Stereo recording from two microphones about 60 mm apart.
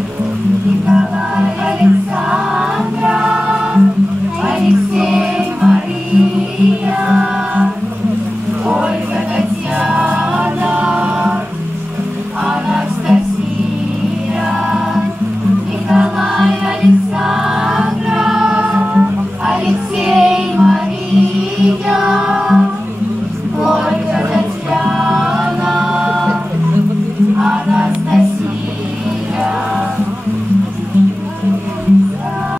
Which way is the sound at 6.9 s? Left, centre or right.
Centre.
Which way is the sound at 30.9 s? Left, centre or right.
Right.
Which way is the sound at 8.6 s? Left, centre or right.
Centre.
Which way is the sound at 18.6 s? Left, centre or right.
Centre.